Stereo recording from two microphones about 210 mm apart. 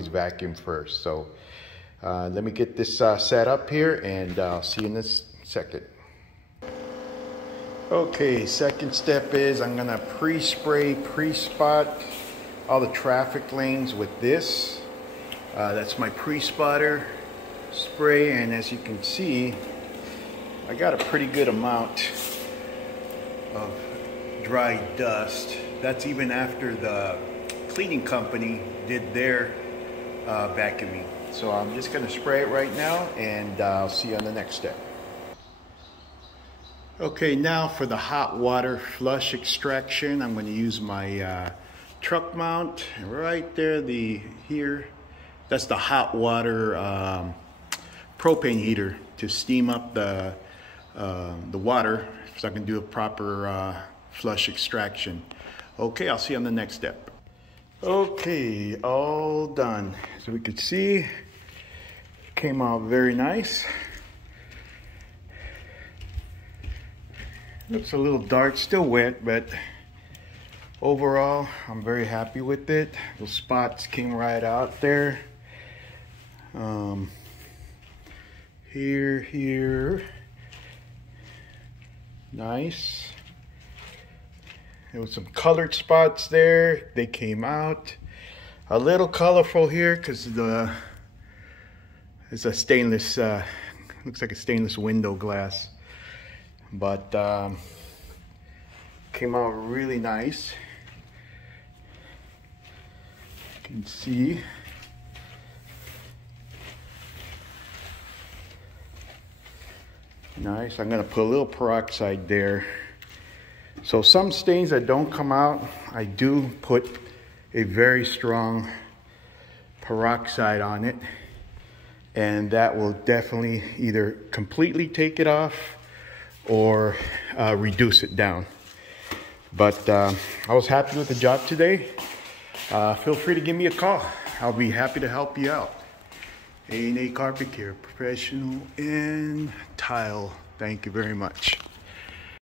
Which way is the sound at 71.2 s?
5° right (ahead or behind).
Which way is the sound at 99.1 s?
Centre (ahead or behind).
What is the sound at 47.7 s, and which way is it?
A man's voice, 5° right (ahead or behind).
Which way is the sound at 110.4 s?
5° right (ahead or behind).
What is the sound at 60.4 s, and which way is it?
Speech, 20° right (ahead or behind).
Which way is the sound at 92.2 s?
5° right (ahead or behind).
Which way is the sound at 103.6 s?
5° right (ahead or behind).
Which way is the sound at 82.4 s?
5° right (ahead or behind).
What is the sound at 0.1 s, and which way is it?
Speech, 5° right (ahead or behind).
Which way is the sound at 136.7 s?
5° right (ahead or behind).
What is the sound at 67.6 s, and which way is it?
Speech, 5° right (ahead or behind).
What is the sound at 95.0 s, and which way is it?
Speech, 10° right (ahead or behind).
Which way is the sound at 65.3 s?
10° right (ahead or behind).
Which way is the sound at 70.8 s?
Centre (ahead or behind).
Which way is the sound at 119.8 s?
10° right (ahead or behind).